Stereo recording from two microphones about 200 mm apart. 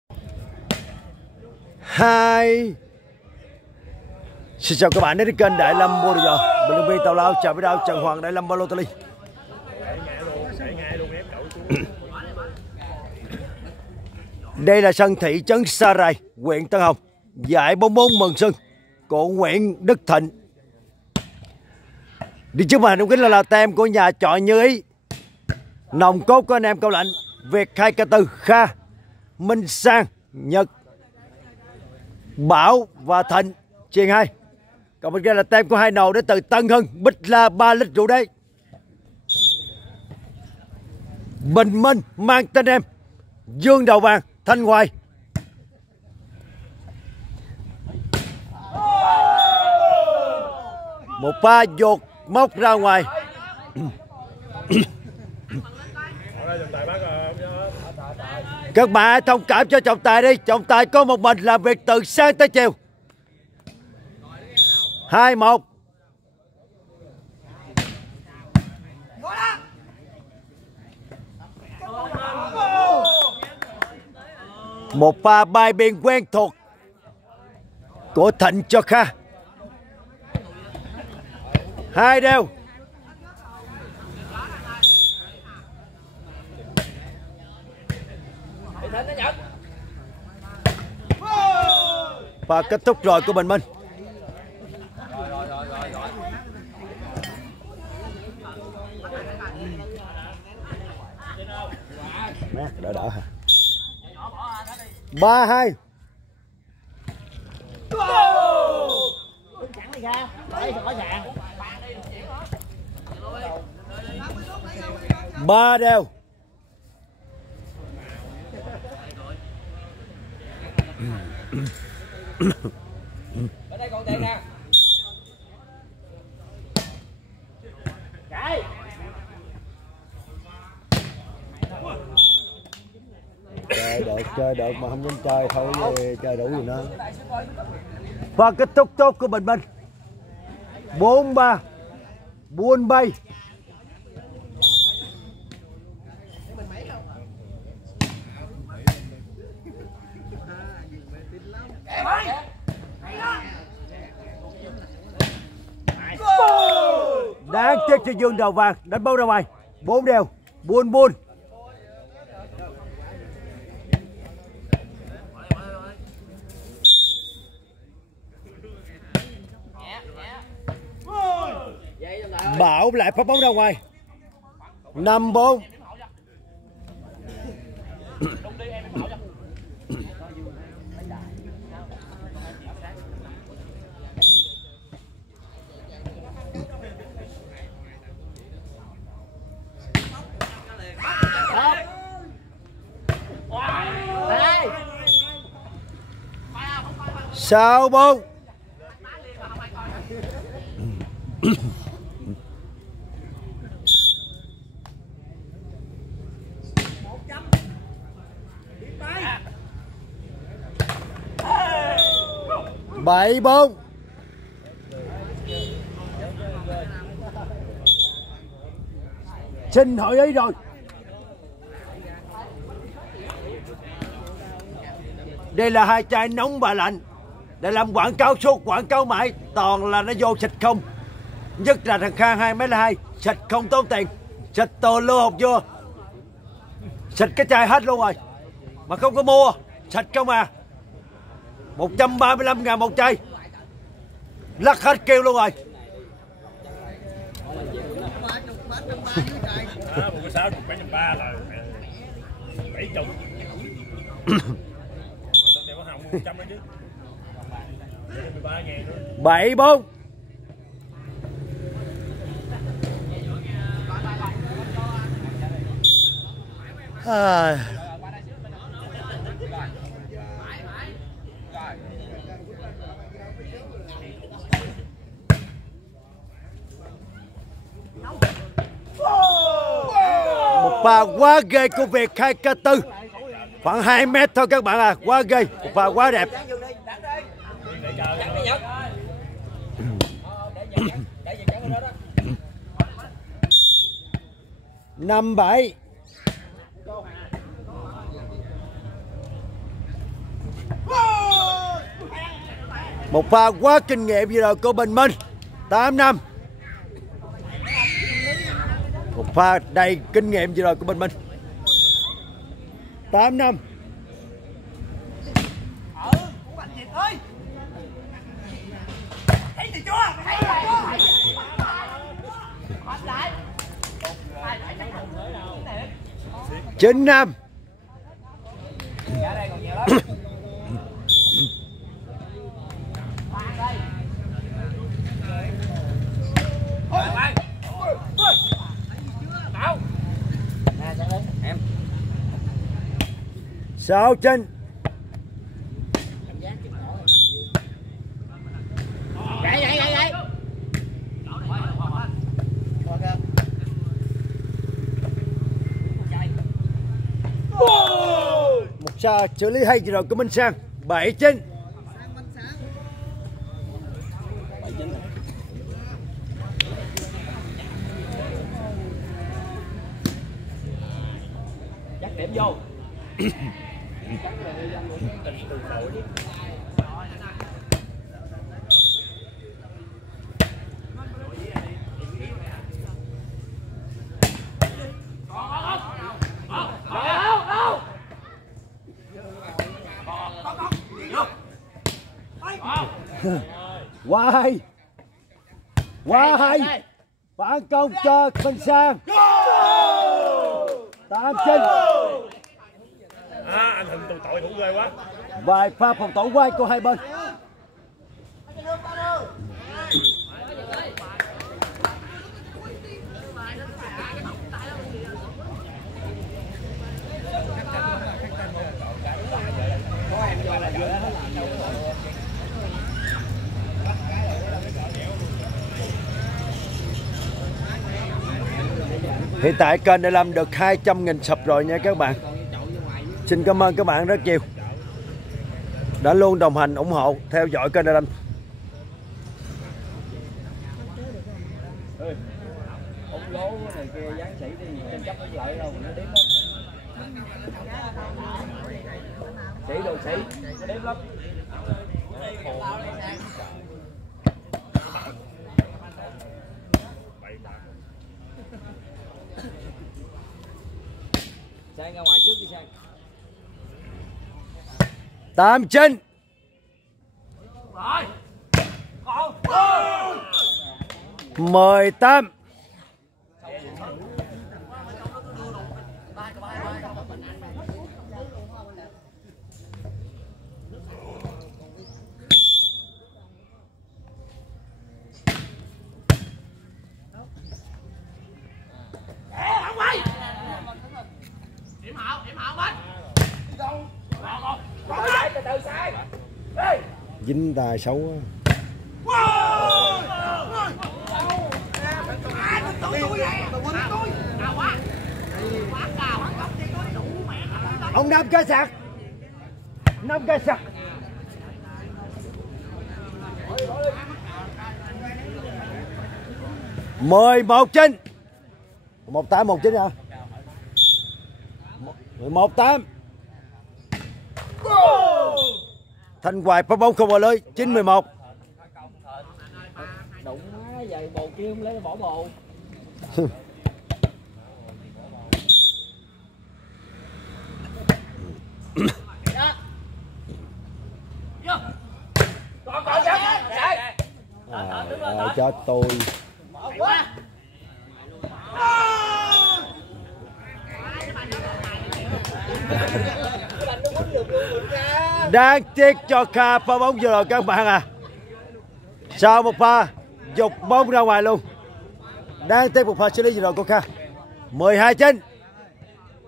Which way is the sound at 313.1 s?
40° left (ahead or behind).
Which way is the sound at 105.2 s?
20° left (ahead or behind).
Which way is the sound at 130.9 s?
15° left (ahead or behind).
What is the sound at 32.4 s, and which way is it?
A man's voice, 5° left (ahead or behind).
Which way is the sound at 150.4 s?
55° left (ahead or behind).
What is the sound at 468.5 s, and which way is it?
Basketball bounce, 15° right (ahead or behind).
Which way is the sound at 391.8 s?
15° right (ahead or behind).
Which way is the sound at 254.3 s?
5° left (ahead or behind).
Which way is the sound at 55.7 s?
35° right (ahead or behind).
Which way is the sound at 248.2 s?
50° left (ahead or behind).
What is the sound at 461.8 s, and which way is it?
Smoke detector, 20° left (ahead or behind).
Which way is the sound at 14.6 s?
5° left (ahead or behind).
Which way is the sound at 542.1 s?
15° right (ahead or behind).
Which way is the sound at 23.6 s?
Centre (ahead or behind).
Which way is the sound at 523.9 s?
Centre (ahead or behind).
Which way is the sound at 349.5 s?
55° left (ahead or behind).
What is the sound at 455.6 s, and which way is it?
Basketball bounce, 35° left (ahead or behind).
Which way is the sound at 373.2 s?
50° left (ahead or behind).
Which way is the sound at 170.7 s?
20° right (ahead or behind).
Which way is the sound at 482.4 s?
20° left (ahead or behind).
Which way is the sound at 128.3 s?
10° left (ahead or behind).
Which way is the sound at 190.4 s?
Centre (ahead or behind).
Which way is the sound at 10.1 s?
55° left (ahead or behind).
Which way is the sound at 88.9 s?
40° left (ahead or behind).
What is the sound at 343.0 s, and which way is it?
Finger snapping, 35° left (ahead or behind).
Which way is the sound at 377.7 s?
35° left (ahead or behind).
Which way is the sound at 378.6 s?
20° left (ahead or behind).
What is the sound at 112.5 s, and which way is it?
Clip-clop, 5° left (ahead or behind).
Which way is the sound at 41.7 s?
15° left (ahead or behind).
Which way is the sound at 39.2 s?
15° left (ahead or behind).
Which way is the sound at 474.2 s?
30° left (ahead or behind).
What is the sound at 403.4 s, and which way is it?
A man's voice, 60° left (ahead or behind).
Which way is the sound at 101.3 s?
20° left (ahead or behind).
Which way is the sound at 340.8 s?
15° left (ahead or behind).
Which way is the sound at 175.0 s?
25° left (ahead or behind).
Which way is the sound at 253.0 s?
55° left (ahead or behind).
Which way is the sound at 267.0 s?
Centre (ahead or behind).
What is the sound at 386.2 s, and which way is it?
Basketball bounce, 10° right (ahead or behind).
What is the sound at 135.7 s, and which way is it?
A man's voice, 15° left (ahead or behind).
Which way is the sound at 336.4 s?
Centre (ahead or behind).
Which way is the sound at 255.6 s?
55° left (ahead or behind).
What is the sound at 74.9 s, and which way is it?
Music, 5° left (ahead or behind).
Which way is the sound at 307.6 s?
55° left (ahead or behind).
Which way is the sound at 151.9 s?
20° right (ahead or behind).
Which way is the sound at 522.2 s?
30° left (ahead or behind).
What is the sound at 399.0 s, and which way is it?
Crowd, 55° left (ahead or behind).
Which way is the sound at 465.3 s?
5° left (ahead or behind).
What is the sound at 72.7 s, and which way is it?
Smoke detector, 50° left (ahead or behind).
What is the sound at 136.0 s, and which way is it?
Speech, 40° left (ahead or behind).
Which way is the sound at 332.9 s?
15° left (ahead or behind).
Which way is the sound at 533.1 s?
25° left (ahead or behind).